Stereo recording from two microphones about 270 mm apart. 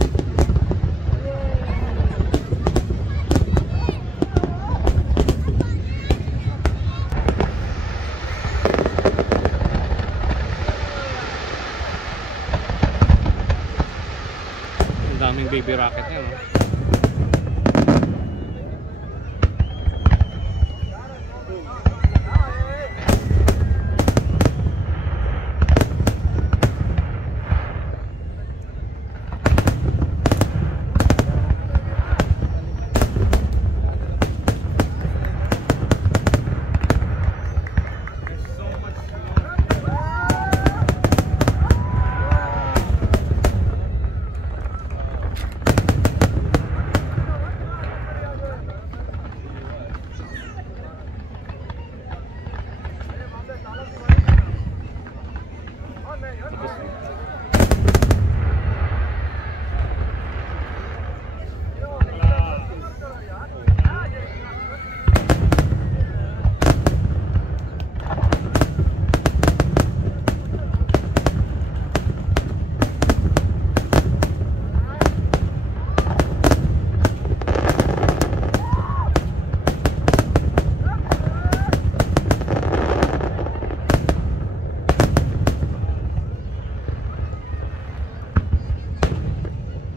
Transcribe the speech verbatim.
Daming baby rocket yan, no?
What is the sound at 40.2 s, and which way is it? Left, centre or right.
Fireworks, centre.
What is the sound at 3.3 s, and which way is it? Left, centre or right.
Fireworks, centre.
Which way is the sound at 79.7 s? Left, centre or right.
Centre.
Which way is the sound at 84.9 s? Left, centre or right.
Centre.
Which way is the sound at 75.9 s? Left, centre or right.
Centre.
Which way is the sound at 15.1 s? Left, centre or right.
Right.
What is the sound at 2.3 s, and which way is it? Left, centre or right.
Music, centre.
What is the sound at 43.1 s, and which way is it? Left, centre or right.
Fireworks, centre.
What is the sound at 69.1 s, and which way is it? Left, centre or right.
Fireworks, centre.